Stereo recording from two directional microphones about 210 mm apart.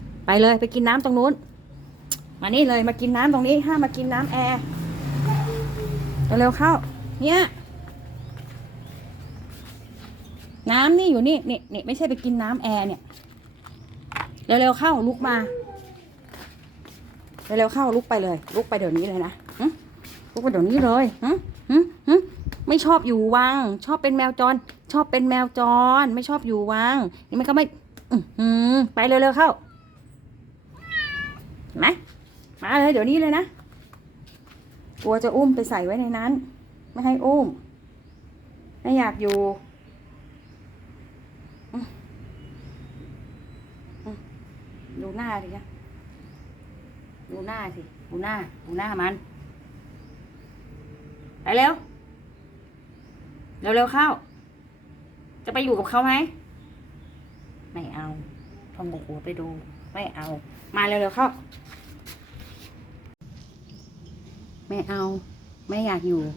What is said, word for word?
ไปเลยไปกินน้ำตรงนู้นมานี่เลยมากินน้ำตรงนี้ห้ามมากินน้ำแอร์เร็วๆเข้าเนี่ยน้ำนี่อยู่นี่นี่นี่ไม่ใช่ไปกินน้ำแอร์เนี่ยเร็วๆเข้าลุกมาเร็วๆเข้าลุกไปเลยลุกไปเดี๋ยวนี้เลยนะลุกไปเดี๋ยวนี้เลยไม่ชอบอยู่วังชอบเป็นแมวจรชอบเป็นแมวจรไม่ชอบอยู่วังนี่มันก็ไม่ไปเร็วๆเข้าเห็นไหมมาเลยเดี๋ยวนี้เลยนะกลัวจะอุ้มไปใส่ไว้ในนั้นไม่ให้อุ้มไม่อยากอยู่ดูหน้าสิจ๊ะดูหน้าสิดูหน้าดูหน้ามันไปเร็วเร็วๆเข้าจะไปอยู่กับเขาไหมไม่เอาทองบอกหัวไปดูไม่เอามาเร็วๆเข้าไม่เอาไม่อยากอยู่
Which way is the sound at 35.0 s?
10° right (ahead or behind).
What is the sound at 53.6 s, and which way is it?
Speech, 5° left (ahead or behind).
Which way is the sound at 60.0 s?
5° left (ahead or behind).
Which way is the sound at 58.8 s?
10° left (ahead or behind).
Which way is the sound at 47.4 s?
5° left (ahead or behind).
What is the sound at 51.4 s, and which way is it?
Speech, 5° left (ahead or behind).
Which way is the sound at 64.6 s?
10° left (ahead or behind).